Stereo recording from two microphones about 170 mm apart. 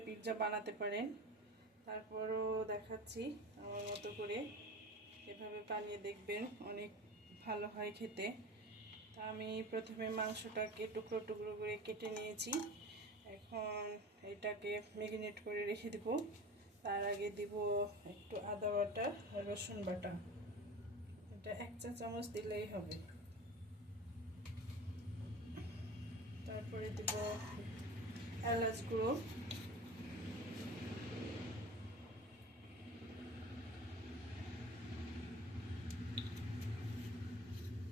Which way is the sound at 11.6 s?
80° right.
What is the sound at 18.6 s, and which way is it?
Speech, 50° right (ahead or behind).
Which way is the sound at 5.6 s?
80° right.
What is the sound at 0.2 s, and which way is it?
A woman's voice, 70° right (ahead or behind).